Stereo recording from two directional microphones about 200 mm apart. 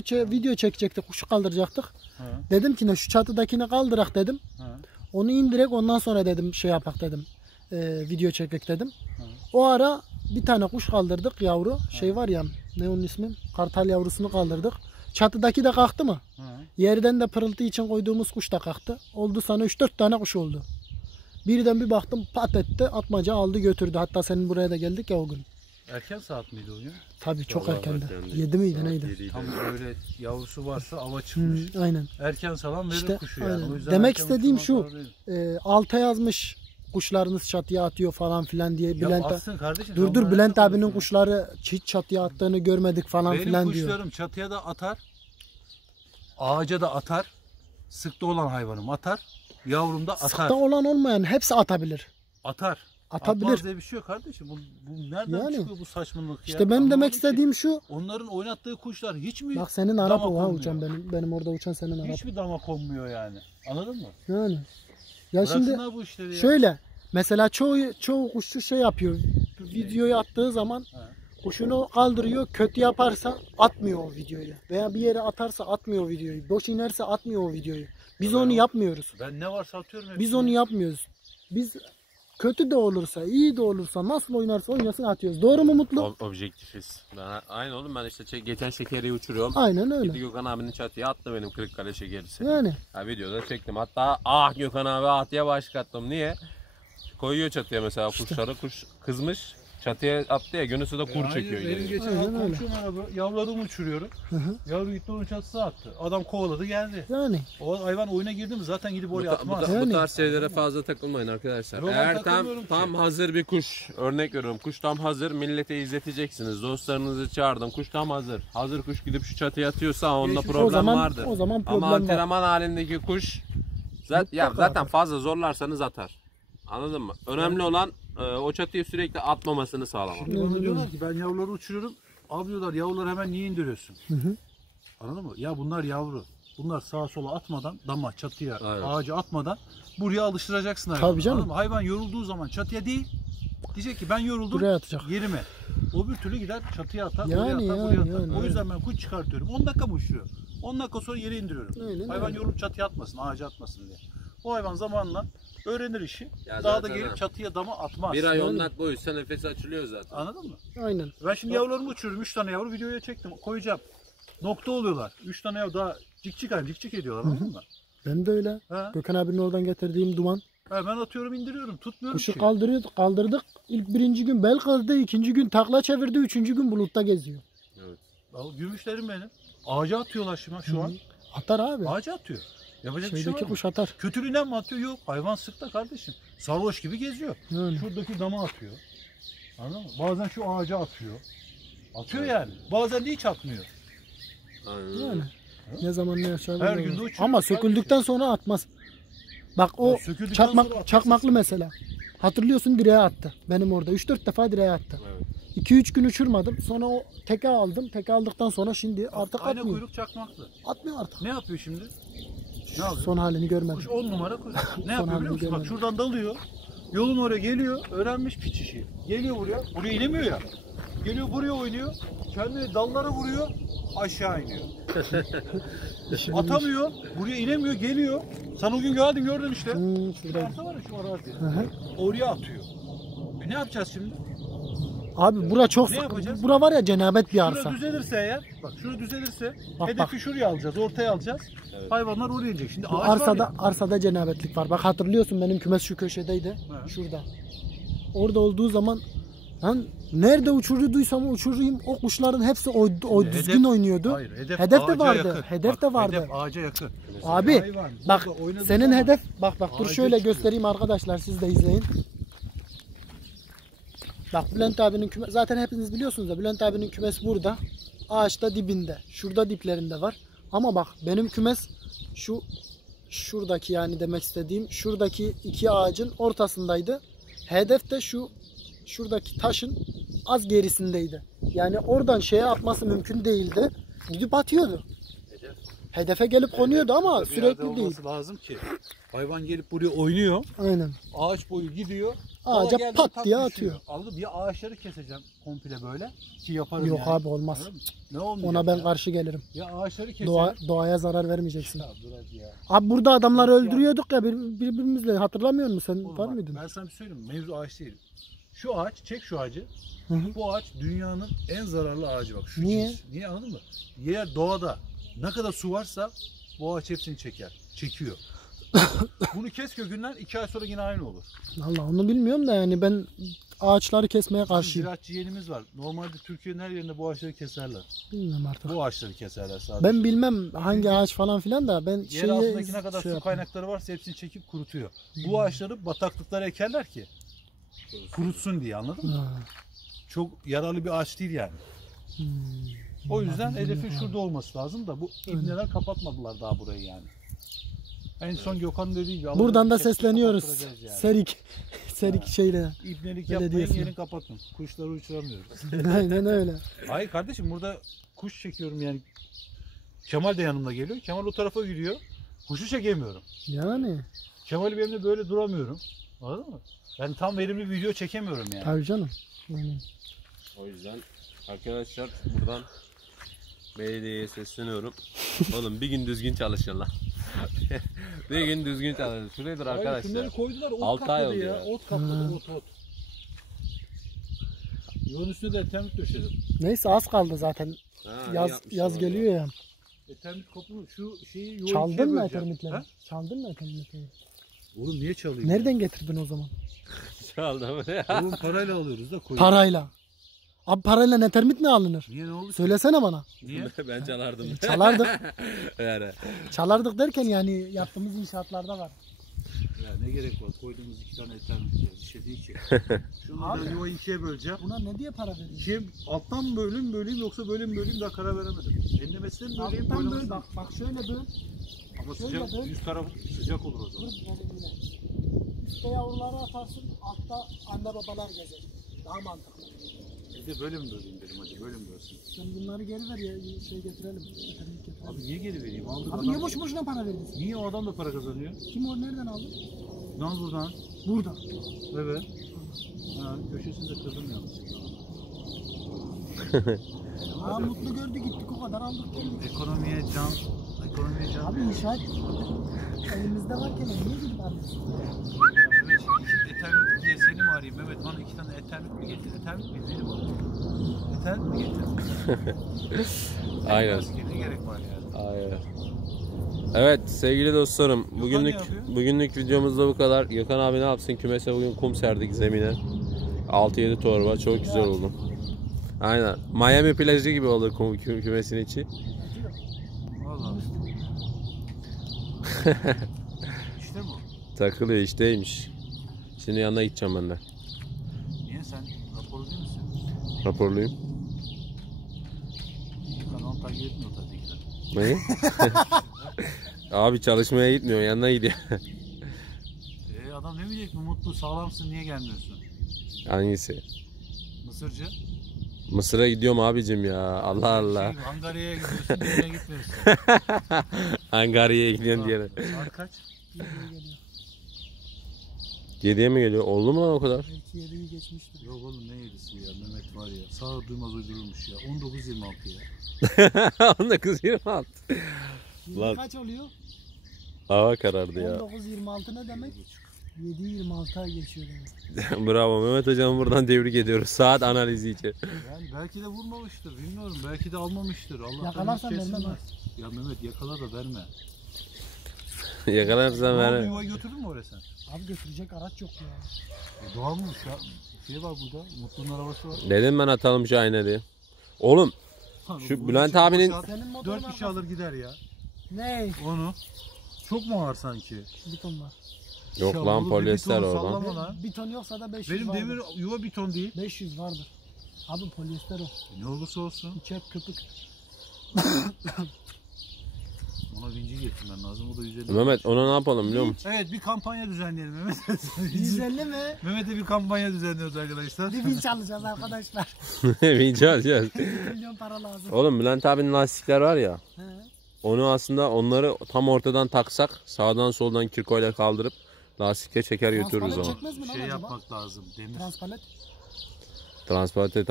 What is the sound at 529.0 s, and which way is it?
Speech, 25° left (ahead or behind).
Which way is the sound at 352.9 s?
5° left (ahead or behind).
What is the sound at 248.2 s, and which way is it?
Speech, 35° right (ahead or behind).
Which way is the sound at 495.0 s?
15° left (ahead or behind).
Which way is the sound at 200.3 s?
30° right (ahead or behind).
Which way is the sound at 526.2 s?
35° left (ahead or behind).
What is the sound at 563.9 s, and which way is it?
Speech, 10° left (ahead or behind).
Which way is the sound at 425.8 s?
25° left (ahead or behind).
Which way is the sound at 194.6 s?
60° right (ahead or behind).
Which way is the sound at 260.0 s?
5° right (ahead or behind).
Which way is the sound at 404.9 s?
55° right (ahead or behind).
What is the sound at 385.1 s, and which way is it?
Speech, 30° left (ahead or behind).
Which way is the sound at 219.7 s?
5° left (ahead or behind).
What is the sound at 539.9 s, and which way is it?
Speech, 5° left (ahead or behind).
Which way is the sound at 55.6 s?
Centre (ahead or behind).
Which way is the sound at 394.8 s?
55° right (ahead or behind).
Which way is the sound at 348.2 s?
5° left (ahead or behind).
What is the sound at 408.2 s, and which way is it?
Speech, 20° left (ahead or behind).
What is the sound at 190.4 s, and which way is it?
Speech, 10° left (ahead or behind).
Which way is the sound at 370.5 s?
40° right (ahead or behind).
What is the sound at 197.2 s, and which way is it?
Speech, 10° right (ahead or behind).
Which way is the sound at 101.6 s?
50° left (ahead or behind).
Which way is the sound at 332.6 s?
Centre (ahead or behind).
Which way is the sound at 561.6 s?
5° left (ahead or behind).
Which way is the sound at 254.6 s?
10° right (ahead or behind).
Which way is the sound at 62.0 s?
5° left (ahead or behind).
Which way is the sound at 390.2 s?
10° right (ahead or behind).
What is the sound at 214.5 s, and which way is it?
Speech, 15° right (ahead or behind).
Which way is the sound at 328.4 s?
20° right (ahead or behind).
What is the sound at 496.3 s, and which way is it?
Speech, 20° right (ahead or behind).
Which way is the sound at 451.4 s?
10° left (ahead or behind).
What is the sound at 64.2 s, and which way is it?
A man's voice, 20° left (ahead or behind).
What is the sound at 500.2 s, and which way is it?
Speech, centre (ahead or behind).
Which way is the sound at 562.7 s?
15° right (ahead or behind).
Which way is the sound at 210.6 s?
20° right (ahead or behind).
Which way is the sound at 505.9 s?
20° right (ahead or behind).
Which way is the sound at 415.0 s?
Centre (ahead or behind).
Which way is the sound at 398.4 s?
55° right (ahead or behind).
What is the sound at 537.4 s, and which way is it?
Speech, 5° right (ahead or behind).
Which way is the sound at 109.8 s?
60° right (ahead or behind).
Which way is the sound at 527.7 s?
20° right (ahead or behind).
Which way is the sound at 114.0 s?
5° right (ahead or behind).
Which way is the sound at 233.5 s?
Centre (ahead or behind).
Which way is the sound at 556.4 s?
10° right (ahead or behind).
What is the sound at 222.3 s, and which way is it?
Speech, 15° left (ahead or behind).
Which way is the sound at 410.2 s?
55° right (ahead or behind).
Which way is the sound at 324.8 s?
Centre (ahead or behind).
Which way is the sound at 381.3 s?
50° left (ahead or behind).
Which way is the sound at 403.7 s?
60° right (ahead or behind).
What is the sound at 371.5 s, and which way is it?
Speech, 25° right (ahead or behind).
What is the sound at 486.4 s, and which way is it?
Speech, 25° right (ahead or behind).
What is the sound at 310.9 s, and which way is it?
Speech, 55° right (ahead or behind).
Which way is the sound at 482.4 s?
15° right (ahead or behind).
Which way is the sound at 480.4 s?
Centre (ahead or behind).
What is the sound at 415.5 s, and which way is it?
Speech, 15° right (ahead or behind).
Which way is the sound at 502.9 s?
20° right (ahead or behind).